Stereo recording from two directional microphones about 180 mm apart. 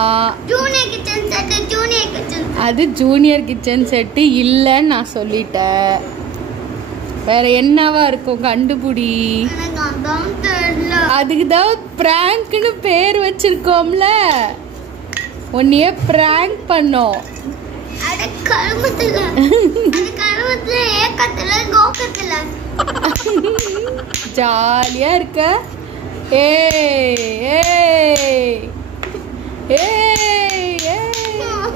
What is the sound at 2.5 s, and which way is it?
A woman's voice, 35° right (ahead or behind).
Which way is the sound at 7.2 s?
30° right (ahead or behind).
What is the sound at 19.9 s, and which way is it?
A child's voice, 5° right (ahead or behind).